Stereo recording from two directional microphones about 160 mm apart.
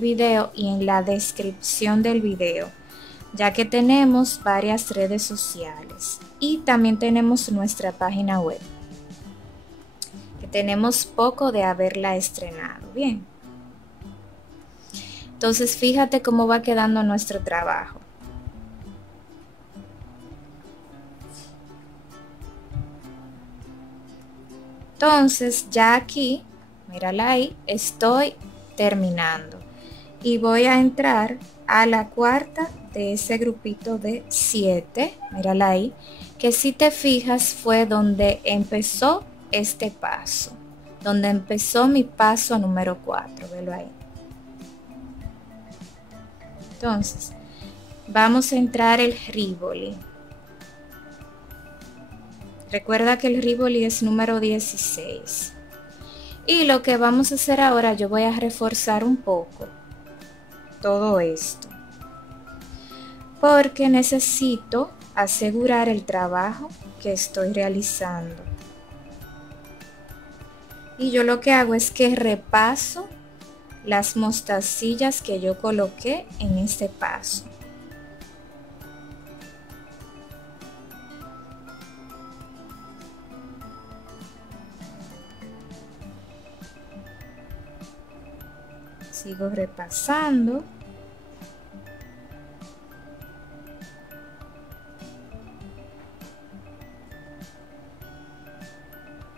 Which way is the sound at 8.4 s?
Centre (ahead or behind).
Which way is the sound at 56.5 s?
15° left (ahead or behind).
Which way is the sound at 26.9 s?
20° left (ahead or behind).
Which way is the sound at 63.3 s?
10° left (ahead or behind).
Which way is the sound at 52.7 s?
15° left (ahead or behind).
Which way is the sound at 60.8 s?
10° left (ahead or behind).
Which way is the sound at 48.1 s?
5° left (ahead or behind).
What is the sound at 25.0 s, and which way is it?
A child's voice, 5° left (ahead or behind).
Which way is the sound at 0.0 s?
15° left (ahead or behind).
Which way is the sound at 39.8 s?
20° left (ahead or behind).